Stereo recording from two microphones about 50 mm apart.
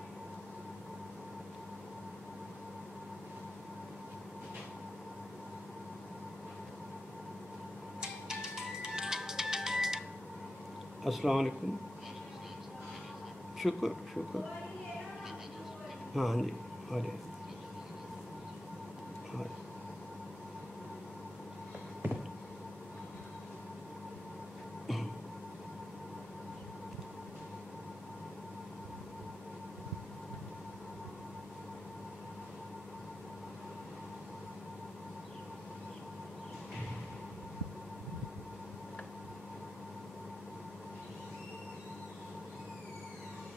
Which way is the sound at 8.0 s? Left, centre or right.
Centre.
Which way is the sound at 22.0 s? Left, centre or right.
Right.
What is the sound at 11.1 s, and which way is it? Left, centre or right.
A man's voice, centre.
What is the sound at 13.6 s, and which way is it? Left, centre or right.
Speech, centre.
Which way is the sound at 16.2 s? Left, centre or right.
Centre.